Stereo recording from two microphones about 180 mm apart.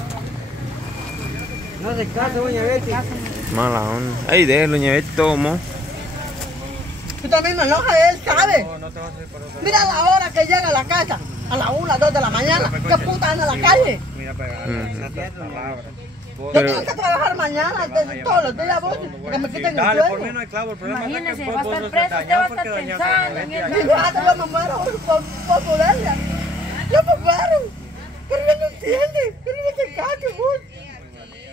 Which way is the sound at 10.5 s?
25° right (ahead or behind).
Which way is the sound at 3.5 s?
10° right (ahead or behind).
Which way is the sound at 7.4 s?
20° right (ahead or behind).